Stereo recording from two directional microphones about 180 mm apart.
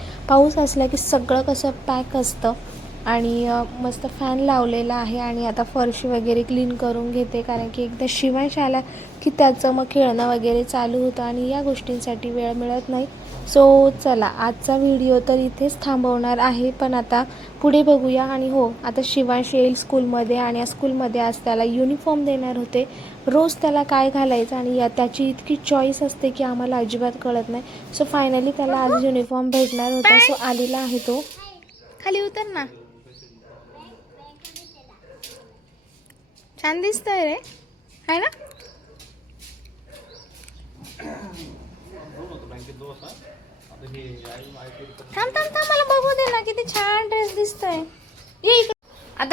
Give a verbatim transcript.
पाऊस असला की सगळं कसं पॅक असतं आणि मस्त फॅन लावलेला आहे आणि आता फरशी वगैरे क्लीन करून घेते, कारण की एकदा शिवांश आला की त्याचं मग खेळणं वगैरे चालू होतं आणि या गोष्टींसाठी वेळ मिळत नाही. सो चला आजचा व्हिडिओ तर इथेच थांबवणार आहे, पण आता पुढे बघूया. आणि हो, आता शिवांश येईल स्कूलमध्ये आणि या स्कूलमध्ये आज त्याला युनिफॉर्म देणार होते. रोज त्याला काय घालायचं आणि या त्याची इतकी चॉईस असते की आम्हाला अजिबात कळत नाही. सो फायनली त्याला आज युनिफॉर्म भेटणार होता. सो आलेला आहे तो. खाली उतर ना, छान दिसतंय रे, है ना? थांब थांब थांब मला बघू दे ना, किती छान ड्रेस दिसतोय. ये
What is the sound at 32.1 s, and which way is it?
A woman's voice, 20° left (ahead or behind).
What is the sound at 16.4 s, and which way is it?
A woman's voice, 25° left (ahead or behind).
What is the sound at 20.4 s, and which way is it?
A woman's voice, 35° left (ahead or behind).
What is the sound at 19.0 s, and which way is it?
A woman's voice, 5° left (ahead or behind).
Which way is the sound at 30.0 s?
15° left (ahead or behind).